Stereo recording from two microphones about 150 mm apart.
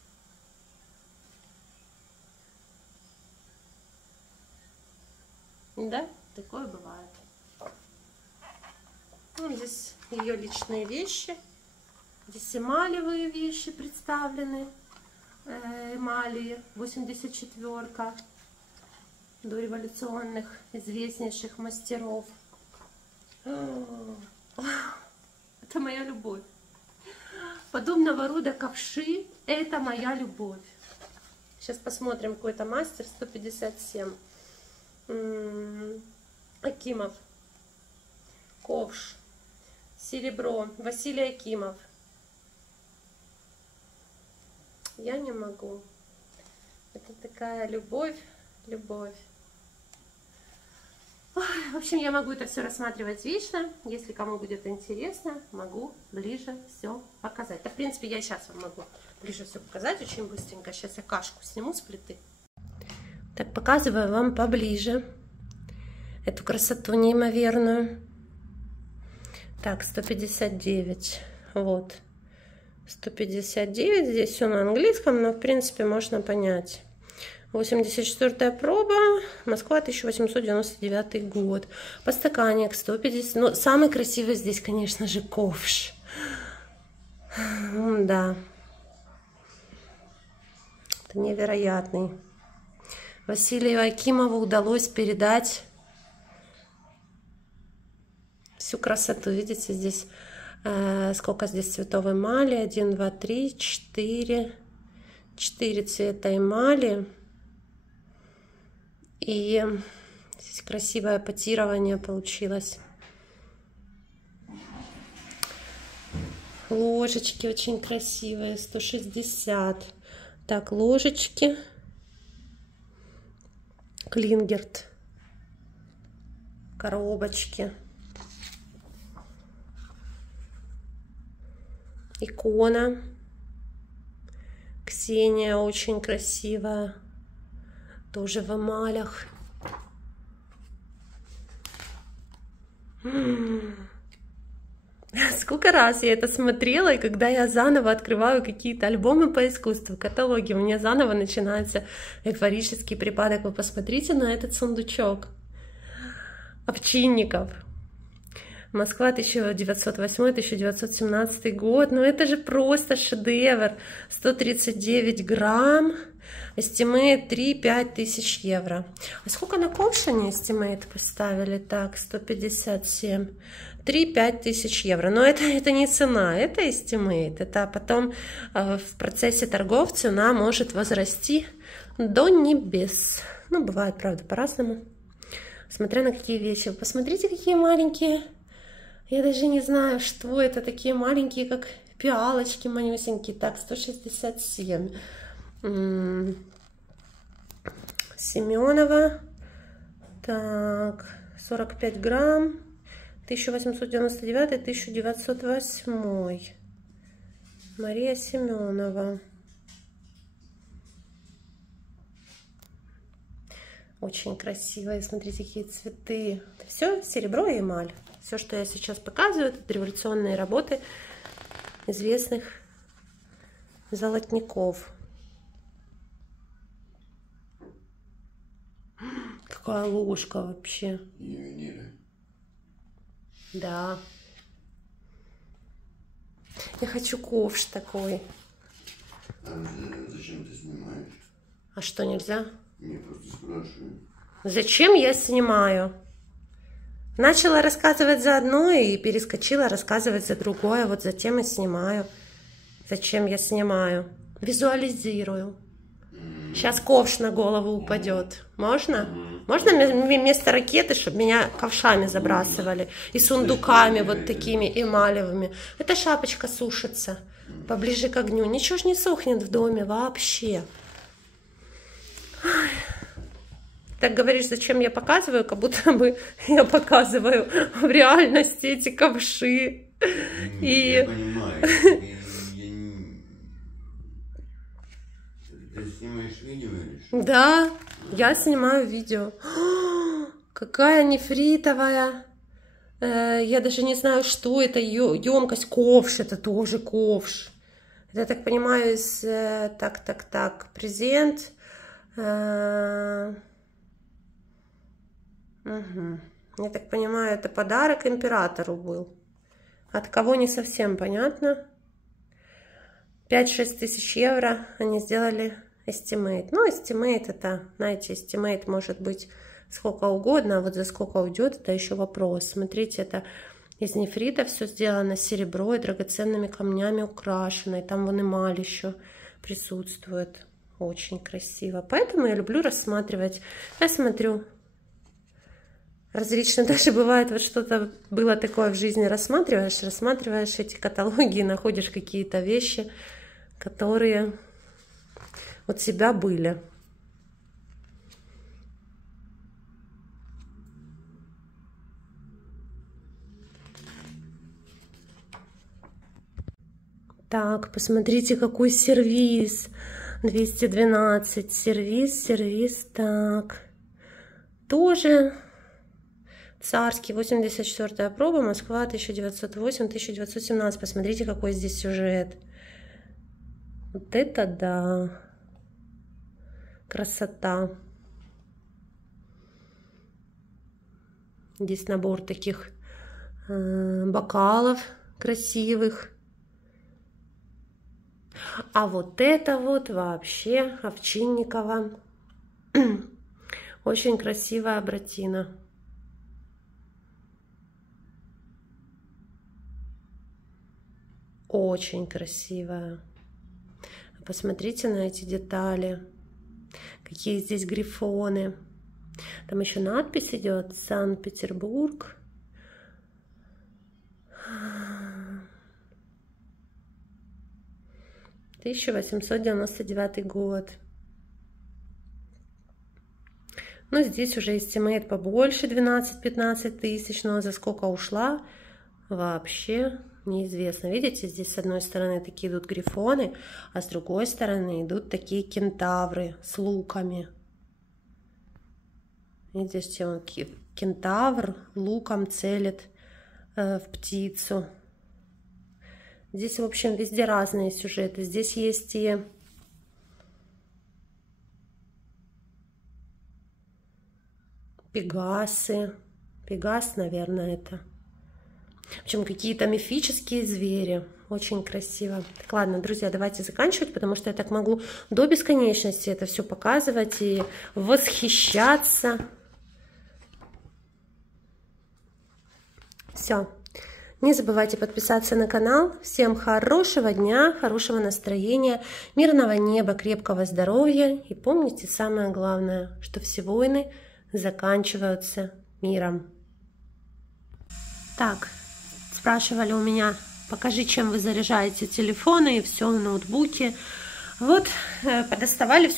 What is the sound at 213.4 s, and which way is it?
A woman's voice, 10° right (ahead or behind).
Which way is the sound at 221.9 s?
15° right (ahead or behind).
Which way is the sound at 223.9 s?
20° right (ahead or behind).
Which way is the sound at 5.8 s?
5° left (ahead or behind).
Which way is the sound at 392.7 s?
20° right (ahead or behind).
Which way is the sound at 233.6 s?
5° right (ahead or behind).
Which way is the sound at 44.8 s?
5° left (ahead or behind).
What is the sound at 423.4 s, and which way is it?
Speech, 15° right (ahead or behind).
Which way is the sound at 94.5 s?
5° right (ahead or behind).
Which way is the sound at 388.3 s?
10° right (ahead or behind).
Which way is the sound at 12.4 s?
5° left (ahead or behind).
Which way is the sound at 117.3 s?
40° right (ahead or behind).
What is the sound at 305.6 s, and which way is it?
Speech, 20° right (ahead or behind).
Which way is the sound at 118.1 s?
45° right (ahead or behind).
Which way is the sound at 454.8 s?
20° right (ahead or behind).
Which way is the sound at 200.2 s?
15° right (ahead or behind).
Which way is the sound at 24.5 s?
5° left (ahead or behind).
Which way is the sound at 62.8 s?
5° right (ahead or behind).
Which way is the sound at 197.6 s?
15° right (ahead or behind).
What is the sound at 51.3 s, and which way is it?
A woman's voice, 5° left (ahead or behind).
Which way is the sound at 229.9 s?
10° right (ahead or behind).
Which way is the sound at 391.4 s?
20° right (ahead or behind).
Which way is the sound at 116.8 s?
20° right (ahead or behind).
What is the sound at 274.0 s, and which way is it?
Speech, 15° right (ahead or behind).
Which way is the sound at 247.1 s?
15° right (ahead or behind).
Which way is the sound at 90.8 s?
25° right (ahead or behind).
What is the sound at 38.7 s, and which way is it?
Speech, centre (ahead or behind).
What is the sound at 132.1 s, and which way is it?
Speech, 5° right (ahead or behind).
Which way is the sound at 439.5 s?
5° right (ahead or behind).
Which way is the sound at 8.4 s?
10° right (ahead or behind).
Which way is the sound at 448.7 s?
15° right (ahead or behind).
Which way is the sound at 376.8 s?
10° right (ahead or behind).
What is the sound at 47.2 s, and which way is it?
A woman's voice, centre (ahead or behind).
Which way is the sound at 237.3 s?
20° right (ahead or behind).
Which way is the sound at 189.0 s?
25° right (ahead or behind).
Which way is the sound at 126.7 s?
15° right (ahead or behind).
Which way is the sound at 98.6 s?
Centre (ahead or behind).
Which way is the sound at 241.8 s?
Centre (ahead or behind).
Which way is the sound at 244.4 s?
10° right (ahead or behind).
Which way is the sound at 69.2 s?
5° right (ahead or behind).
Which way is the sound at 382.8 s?
15° right (ahead or behind).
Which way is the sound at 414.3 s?
10° right (ahead or behind).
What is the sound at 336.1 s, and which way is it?
Speech, 20° right (ahead or behind).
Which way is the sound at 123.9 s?
25° right (ahead or behind).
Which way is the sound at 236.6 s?
25° right (ahead or behind).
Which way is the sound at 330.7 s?
10° right (ahead or behind).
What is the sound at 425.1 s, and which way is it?
A woman's voice, 10° right (ahead or behind).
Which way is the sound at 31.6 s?
Centre (ahead or behind).